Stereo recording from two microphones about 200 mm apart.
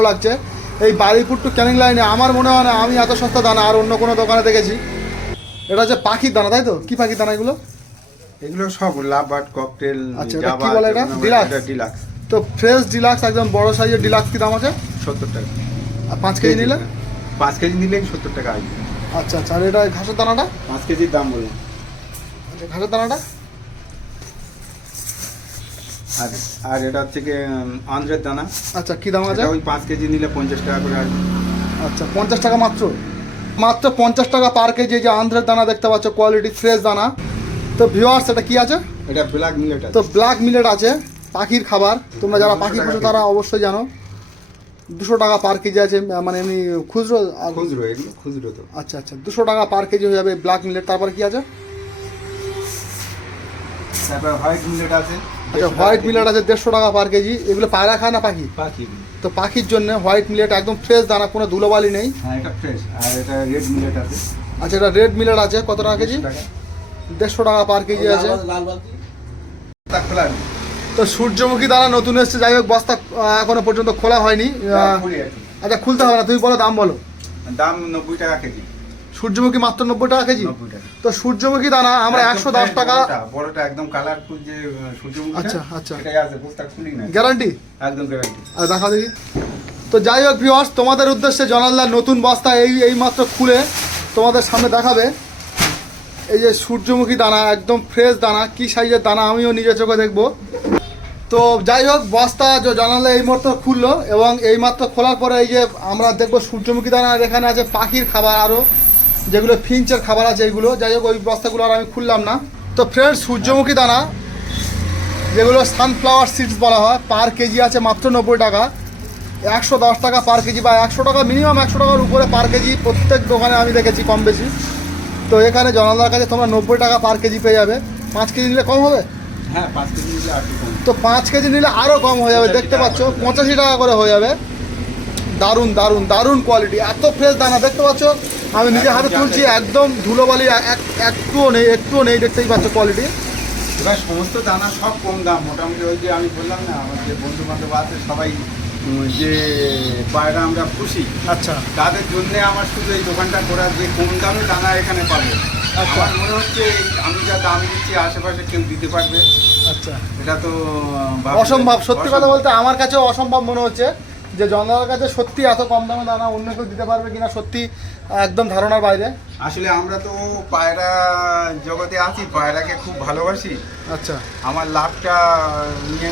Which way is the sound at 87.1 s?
5° left (ahead or behind).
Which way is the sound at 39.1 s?
35° left (ahead or behind).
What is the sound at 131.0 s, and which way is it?
Speech, 15° left (ahead or behind).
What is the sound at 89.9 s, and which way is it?
Speech, centre (ahead or behind).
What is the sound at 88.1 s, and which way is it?
Speech, centre (ahead or behind).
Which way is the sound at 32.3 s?
10° left (ahead or behind).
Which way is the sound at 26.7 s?
15° right (ahead or behind).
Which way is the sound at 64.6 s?
5° left (ahead or behind).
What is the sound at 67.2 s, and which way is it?
Speech, 5° left (ahead or behind).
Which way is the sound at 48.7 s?
10° left (ahead or behind).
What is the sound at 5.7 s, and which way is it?
A man's voice, 5° left (ahead or behind).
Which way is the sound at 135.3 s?
5° left (ahead or behind).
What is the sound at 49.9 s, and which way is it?
Speech, 10° left (ahead or behind).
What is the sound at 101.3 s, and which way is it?
Speech, centre (ahead or behind).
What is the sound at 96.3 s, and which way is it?
Speech, 15° right (ahead or behind).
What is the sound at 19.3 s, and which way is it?
A man's voice, 15° left (ahead or behind).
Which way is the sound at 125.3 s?
10° left (ahead or behind).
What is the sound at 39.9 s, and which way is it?
Speech, 10° left (ahead or behind).